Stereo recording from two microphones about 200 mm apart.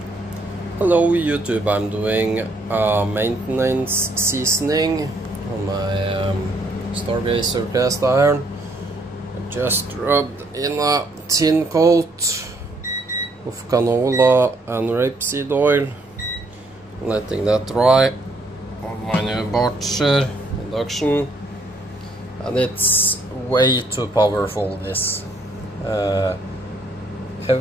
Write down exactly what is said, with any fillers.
Hello YouTube, I'm doing uh, maintenance seasoning on my um, Stargazer cast iron. I just rubbed in a thin coat of canola and rapeseed oil, letting that dry on my new Bärtscher induction, and it's way too powerful, this uh,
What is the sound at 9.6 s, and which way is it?
Speech, 10° right (ahead or behind).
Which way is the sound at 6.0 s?
25° right (ahead or behind).